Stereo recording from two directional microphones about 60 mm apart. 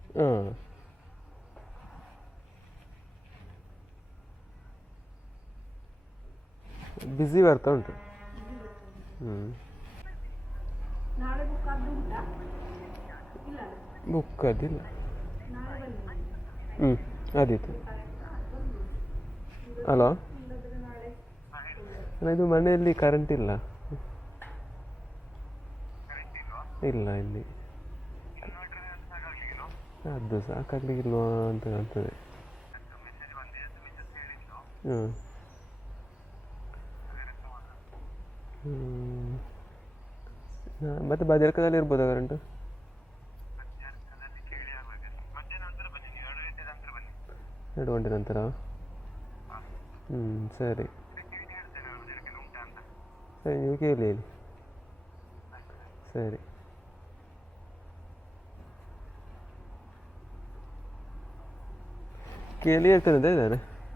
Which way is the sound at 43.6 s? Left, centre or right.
Left.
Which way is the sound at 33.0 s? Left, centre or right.
Left.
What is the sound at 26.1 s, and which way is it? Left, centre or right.
Vehicle, left.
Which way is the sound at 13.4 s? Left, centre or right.
Centre.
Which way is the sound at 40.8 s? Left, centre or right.
Left.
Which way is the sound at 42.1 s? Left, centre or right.
Left.